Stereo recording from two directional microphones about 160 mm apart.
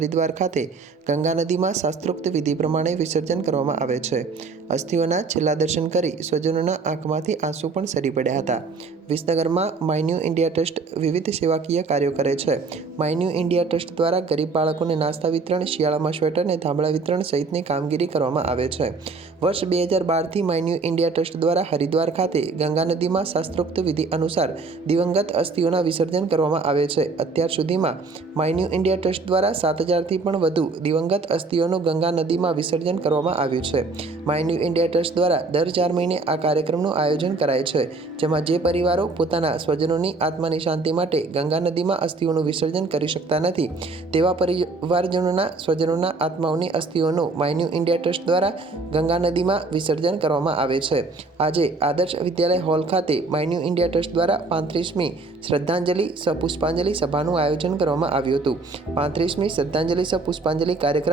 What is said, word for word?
હરિદ્વાર ખાતે ગંગા નદીમાં શાસ્ત્રોક્ત વિધિ પ્રમાણે વિસર્જન કરવામાં આવે છે। અસ્થિઓના છેલ્લા દર્શન કરી સ્વજનોના આંખમાંથી આંસુ પણ સરી પડ્યા હતા। વિસનગરમાં માય ન્યૂ ઇન્ડિયા ટ્રસ્ટ વિવિધ સેવાકીય કાર્યો કરે છે। માય ન્યૂ ઇન્ડિયા ટ્રસ્ટ દ્વારા ગરીબ બાળકોને નાસ્તા વિતરણ, શિયાળામાં સ્વેટર અને ધાબળા વિતરણ સહિતની કામગીરી કરવામાં આવે છે। વર્ષ બે હજાર બારથી માય ન્યૂ ઇન્ડિયા ટ્રસ્ટ દ્વારા હરિદ્વાર ખાતે ગંગા નદીમાં શાસ્ત્રોક્ત વિધિ અનુસાર દિવંગત અસ્થિઓના વિસર્જન કરવામાં આવે છે। અત્યાર સુધીમાં માય ન્યૂ ઇન્ડિયા ટ્રસ્ટ દ્વારા સાત હજારથી પણ વધુ દિવંગત અસ્થિઓનું ગંગા નદીમાં વિસર્જન કરવામાં આવ્યું છે। માય ન્યૂ ઇન્ડિયા ટ્રસ્ટ દ્વારા દર ચાર મહિને આ કાર્યક્રમનું આયોજન કરાય છે, જેમાં જે પરિવારો પોતાના સ્વજનોની આત્માની શાંતિ માટે ગંગા નદીમાં અસ્થિઓનું વિસર્જન કરી શકતા નથી તેવા પરિવારજનોના સ્વજનોના આત્માઓની અસ્થિઓનું માય ન્યૂ ઇન્ડિયા ટ્રસ્ટ દ્વારા ગંગા નદીમાં વિસર્જન કરવામાં આવે છે। આજે આદર્શ વિદ્યાલય હોલ ખાતે માય ન્યૂ ઇન્ડિયા ટ્રસ્ટ દ્વારા પાંત્રીસમી શ્રદ્ધાંજલિ સહ પુષ્પાંજલિ સભાનું આયોજન કરવામાં આવ્યું હતું। પાંત્રીસમી શ્રદ્ધાંજલિ સહ પુષ્પાંજલિ કાર્યક્રમ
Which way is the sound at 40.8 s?
35° right (ahead or behind).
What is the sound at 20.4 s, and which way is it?
Speech, 40° right (ahead or behind).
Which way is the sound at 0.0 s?
45° right (ahead or behind).